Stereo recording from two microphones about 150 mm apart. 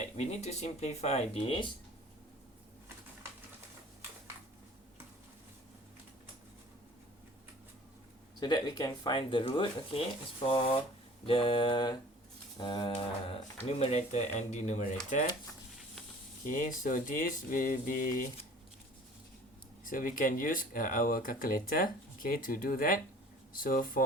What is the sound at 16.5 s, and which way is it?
Speech, 60° left (ahead or behind).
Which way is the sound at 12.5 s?
30° left (ahead or behind).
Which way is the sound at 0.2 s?
50° left (ahead or behind).